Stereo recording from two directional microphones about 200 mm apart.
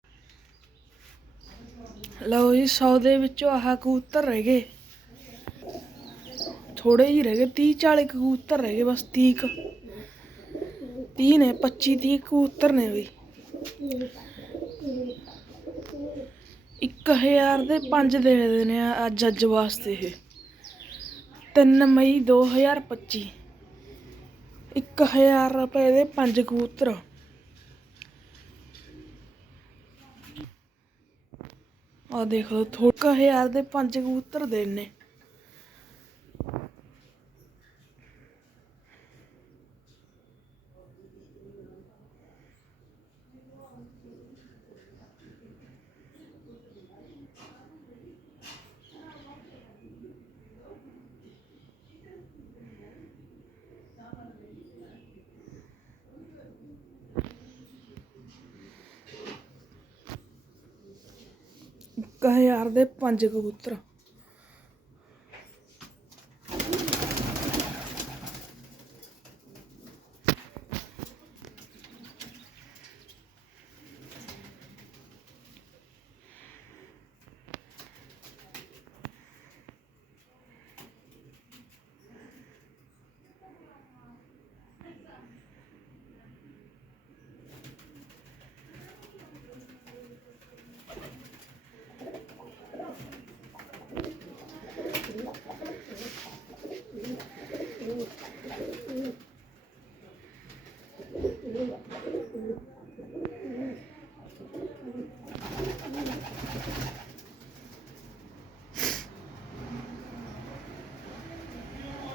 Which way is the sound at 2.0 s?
Centre (ahead or behind).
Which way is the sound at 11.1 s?
15° left (ahead or behind).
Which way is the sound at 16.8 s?
10° left (ahead or behind).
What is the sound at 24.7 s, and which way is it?
A woman's voice, 15° left (ahead or behind).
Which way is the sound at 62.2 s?
10° right (ahead or behind).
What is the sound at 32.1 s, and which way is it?
Speech, 5° left (ahead or behind).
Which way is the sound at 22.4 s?
5° left (ahead or behind).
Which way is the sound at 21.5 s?
Centre (ahead or behind).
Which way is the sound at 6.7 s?
5° left (ahead or behind).